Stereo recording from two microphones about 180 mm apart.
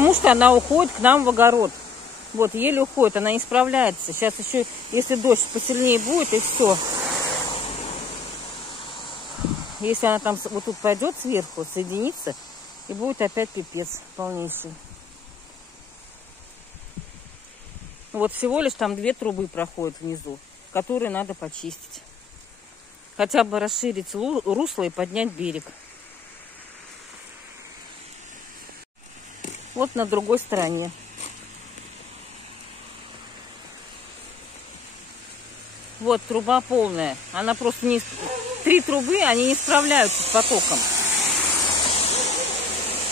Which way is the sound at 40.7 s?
15° right (ahead or behind).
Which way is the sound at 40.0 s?
35° right (ahead or behind).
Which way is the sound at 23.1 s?
Centre (ahead or behind).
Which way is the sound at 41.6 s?
30° left (ahead or behind).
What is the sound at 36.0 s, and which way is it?
Speech, centre (ahead or behind).